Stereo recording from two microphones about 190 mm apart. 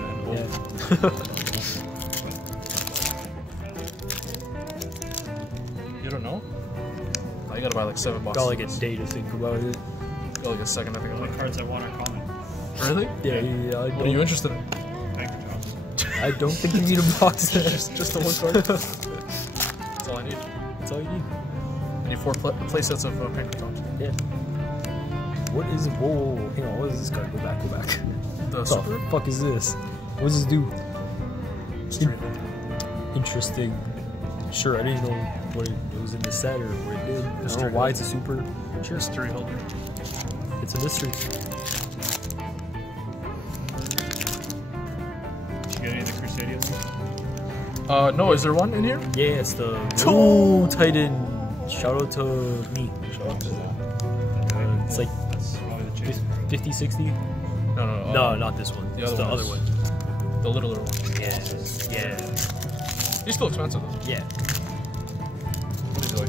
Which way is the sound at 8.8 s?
Centre (ahead or behind).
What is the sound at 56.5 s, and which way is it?
Speech, 5° left (ahead or behind).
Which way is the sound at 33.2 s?
25° left (ahead or behind).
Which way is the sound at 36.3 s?
10° left (ahead or behind).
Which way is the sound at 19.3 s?
10° left (ahead or behind).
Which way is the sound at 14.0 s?
30° left (ahead or behind).